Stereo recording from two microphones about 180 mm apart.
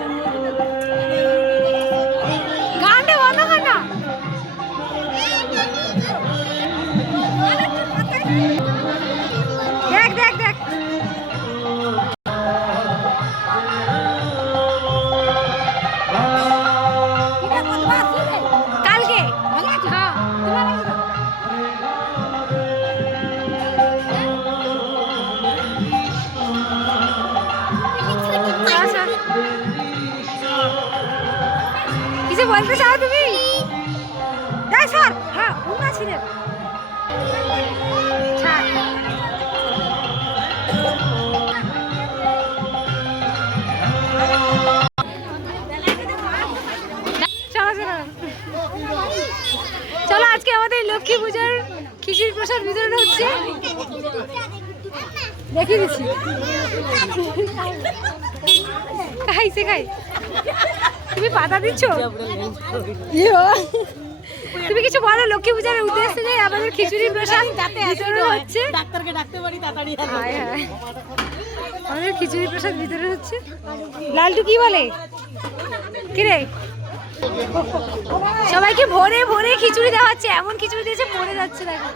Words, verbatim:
দেখ দেখ দেখ কালকে কিছু বলতে চাও তুমি? দেখ স্যার, হ্যাঁ উন্না ছিলেন চলো আজকে আমাদের লক্ষ্মী পূজার খিচুড়ি প্রসাদ বিতরণ হচ্ছে, দেখিয়ে দিচ্ছি। খাইছে খাই তুমি পাতা দিচ্ছ, তুমি কিছু বলো লক্ষ্মী পূজার উদ্দেশ্যে যে আমাদের খিচুড়ি প্রসাদ বিতরণ হচ্ছে। ডাক্তারকে ডাকতে পারি তাড়াতাড়ি। হ্যাঁ হ্যাঁ আমাদের খিচুড়ি প্রসাদ বিতরণ হচ্ছে। লালটু কি বলে কিরে? সবাইকে ভোরে ভোরে খিচুড়ি দেওয়া হচ্ছে, এমন খিচুড়ি দিয়েছে পড়ে যাচ্ছে দেখো।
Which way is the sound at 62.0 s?
25° left (ahead or behind).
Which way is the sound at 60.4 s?
65° left (ahead or behind).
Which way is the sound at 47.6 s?
Centre (ahead or behind).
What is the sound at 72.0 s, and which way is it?
A woman's voice, 15° left (ahead or behind).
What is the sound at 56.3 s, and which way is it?
A child's voice, 35° right (ahead or behind).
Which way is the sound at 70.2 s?
10° left (ahead or behind).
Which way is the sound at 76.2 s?
10° left (ahead or behind).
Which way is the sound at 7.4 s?
65° left (ahead or behind).